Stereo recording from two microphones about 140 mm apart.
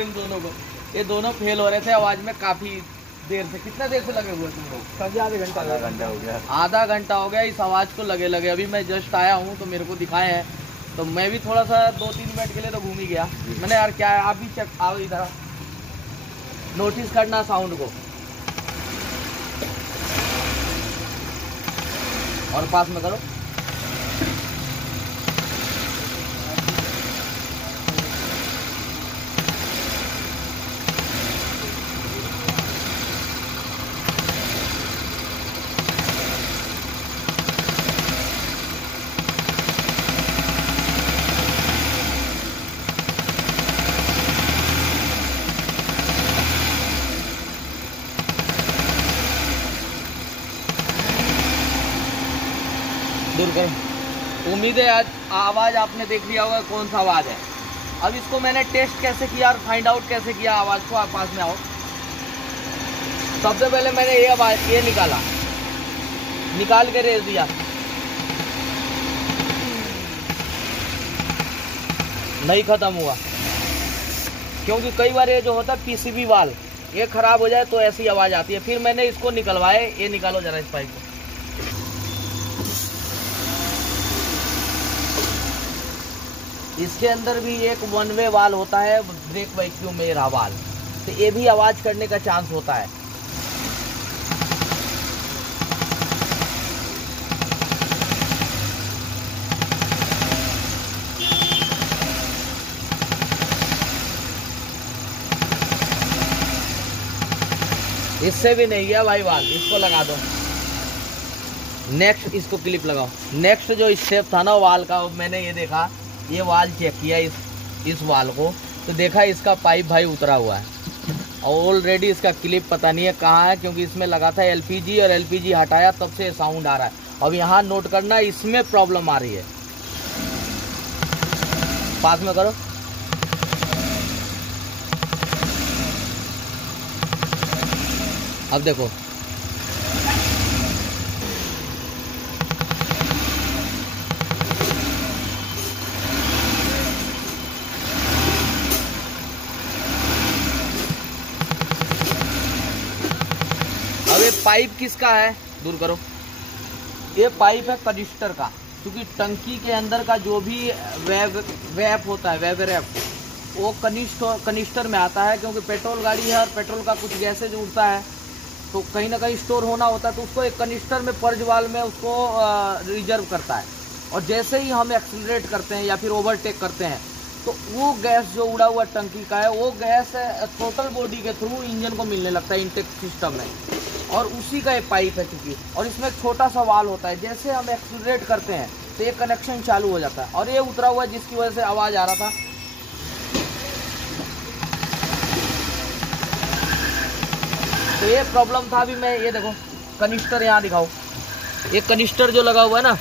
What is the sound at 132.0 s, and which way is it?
Speech, 50° right (ahead or behind).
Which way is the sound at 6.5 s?
30° right (ahead or behind).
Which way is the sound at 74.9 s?
45° right (ahead or behind).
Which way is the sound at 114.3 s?
50° right (ahead or behind).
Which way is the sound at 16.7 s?
20° right (ahead or behind).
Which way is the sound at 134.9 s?
10° right (ahead or behind).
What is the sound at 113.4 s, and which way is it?
Speech, 65° right (ahead or behind).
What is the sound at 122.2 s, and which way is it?
Speech, 90° right.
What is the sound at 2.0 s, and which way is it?
Speech, 30° right (ahead or behind).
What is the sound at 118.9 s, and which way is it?
Speech, 85° right.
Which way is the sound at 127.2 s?
45° right (ahead or behind).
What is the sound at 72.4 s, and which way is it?
Speech, 55° right (ahead or behind).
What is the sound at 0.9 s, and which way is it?
Speech, 50° right (ahead or behind).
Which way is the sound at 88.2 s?
40° right (ahead or behind).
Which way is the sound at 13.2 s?
20° right (ahead or behind).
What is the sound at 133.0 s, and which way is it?
Vehicle, 5° right (ahead or behind).